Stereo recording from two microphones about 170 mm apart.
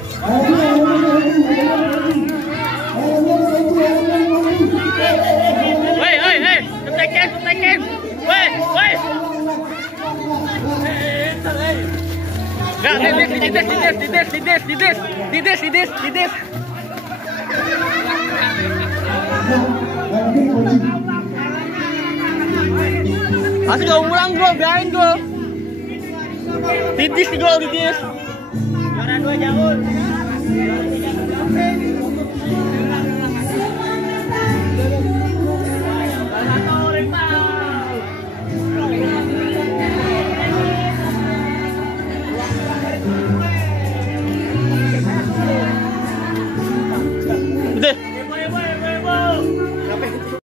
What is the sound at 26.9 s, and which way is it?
A man's voice, 10° right (ahead or behind).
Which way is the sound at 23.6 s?
10° right (ahead or behind).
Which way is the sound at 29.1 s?
25° left (ahead or behind).